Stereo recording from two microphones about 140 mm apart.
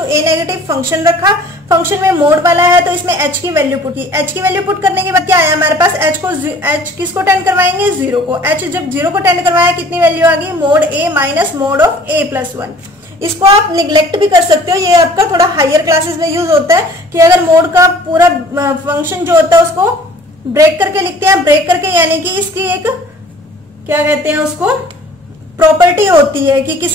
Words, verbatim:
ए negative function रखा, function में mode वाला है तो इसमें एच की वैल्यू पुट की। एच की वैल्यू पुट करने के बाद क्या आया हमारे पास, एच को एच किसको टेंड करवाएंगे, जीरो को। एच जब जीरो को टेंड करवाया कितनी वैल्यू आ गई, mode A minus mode of A plus one. इसको आप निग्लेक्ट भी कर सकते हो, ये आपका थोड़ा हायर क्लासेस में यूज होता है कि अगर मोड का पूरा फंक्शन जो होता है उसको ब्रेक करके लिखते हैं। ब्रेक करके यानी कि इसकी एक क्या कहते हैं उसको, प्रॉपर्टी होती है कि किस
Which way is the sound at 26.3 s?
15° right (ahead or behind).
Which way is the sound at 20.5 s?
15° right (ahead or behind).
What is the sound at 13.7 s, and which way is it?
A woman's voice, 30° right (ahead or behind).